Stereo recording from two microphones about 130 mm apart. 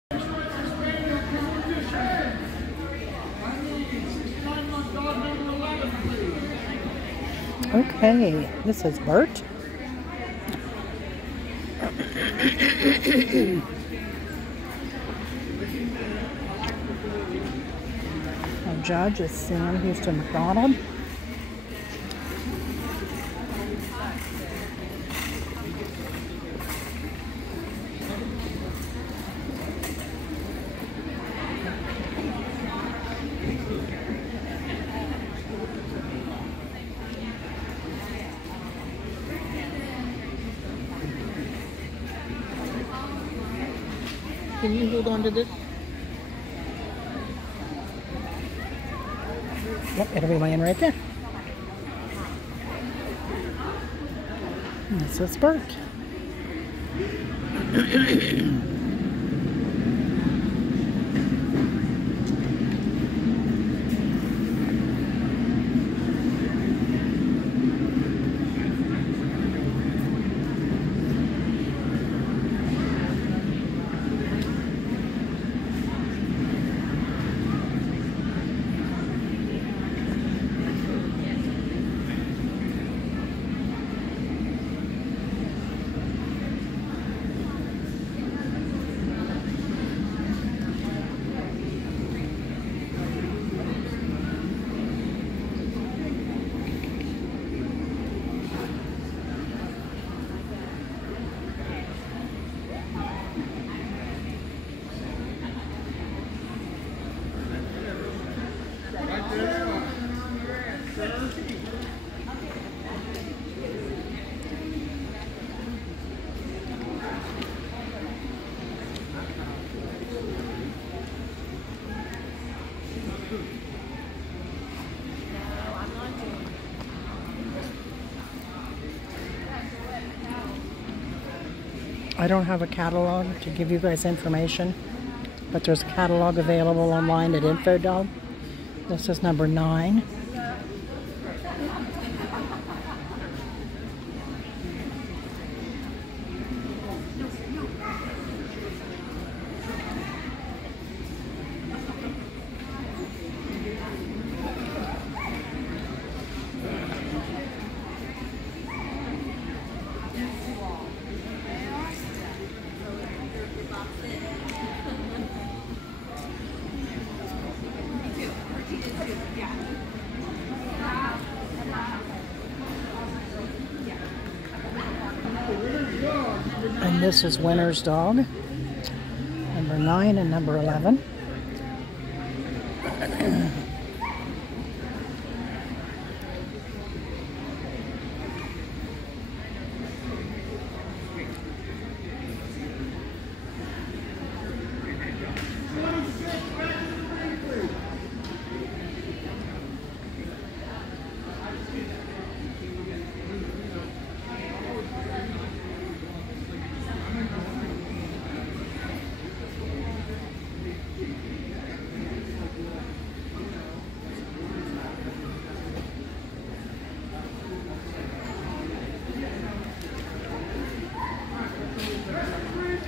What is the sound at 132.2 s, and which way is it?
Speech, centre (ahead or behind).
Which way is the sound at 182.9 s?
10° right (ahead or behind).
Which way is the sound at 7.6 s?
15° right (ahead or behind).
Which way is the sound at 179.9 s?
5° right (ahead or behind).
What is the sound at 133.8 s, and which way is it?
Speech, 10° right (ahead or behind).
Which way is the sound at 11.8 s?
20° right (ahead or behind).